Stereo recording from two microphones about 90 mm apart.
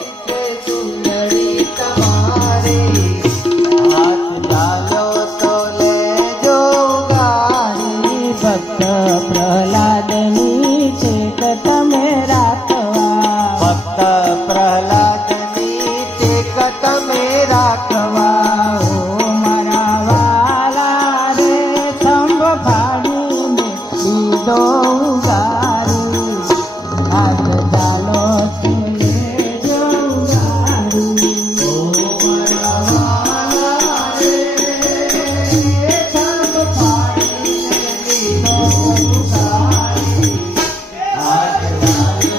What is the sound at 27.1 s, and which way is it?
Music, 50° left (ahead or behind).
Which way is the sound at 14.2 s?
20° left (ahead or behind).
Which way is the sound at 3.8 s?
70° left (ahead or behind).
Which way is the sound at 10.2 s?
90° left.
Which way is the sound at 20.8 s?
50° left (ahead or behind).